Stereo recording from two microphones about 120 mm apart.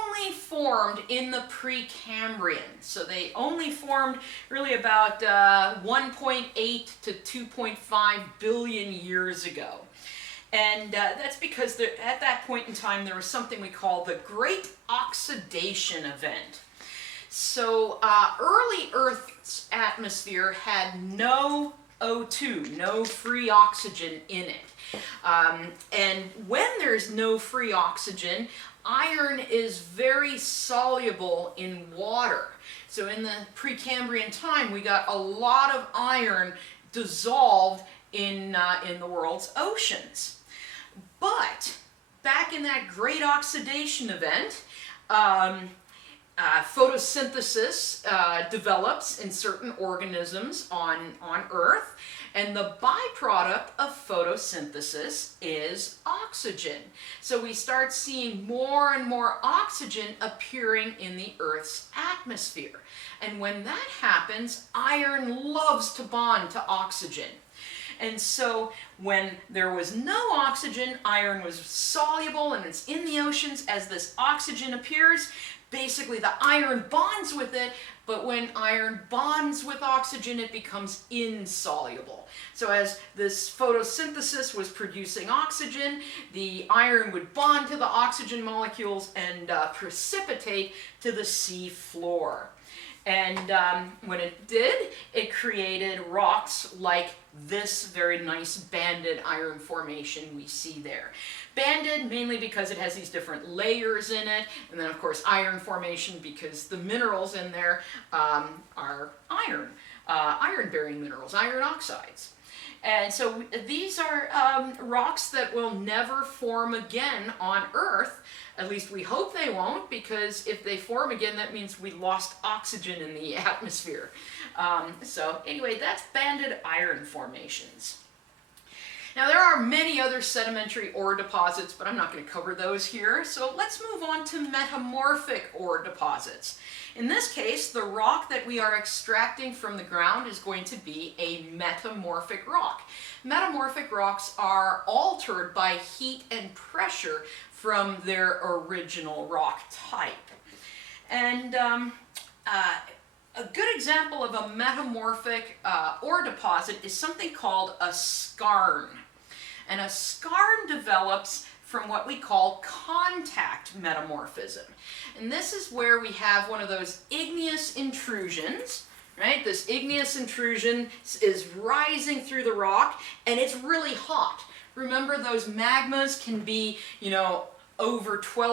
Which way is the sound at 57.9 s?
60° left (ahead or behind).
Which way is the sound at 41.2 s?
50° left (ahead or behind).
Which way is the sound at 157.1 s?
50° left (ahead or behind).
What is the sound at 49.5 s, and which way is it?
Speech, 35° left (ahead or behind).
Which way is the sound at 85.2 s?
45° left (ahead or behind).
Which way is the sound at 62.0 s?
50° left (ahead or behind).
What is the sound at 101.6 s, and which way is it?
Speech, 50° left (ahead or behind).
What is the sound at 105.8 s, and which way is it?
Speech, 50° left (ahead or behind).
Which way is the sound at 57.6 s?
35° left (ahead or behind).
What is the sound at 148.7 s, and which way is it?
Speech, 50° left (ahead or behind).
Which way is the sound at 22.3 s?
50° left (ahead or behind).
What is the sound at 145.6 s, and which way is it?
Speech, 55° left (ahead or behind).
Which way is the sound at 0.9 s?
50° left (ahead or behind).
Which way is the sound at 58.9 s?
40° left (ahead or behind).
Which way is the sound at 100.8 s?
40° left (ahead or behind).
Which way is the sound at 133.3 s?
55° left (ahead or behind).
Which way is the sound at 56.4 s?
55° left (ahead or behind).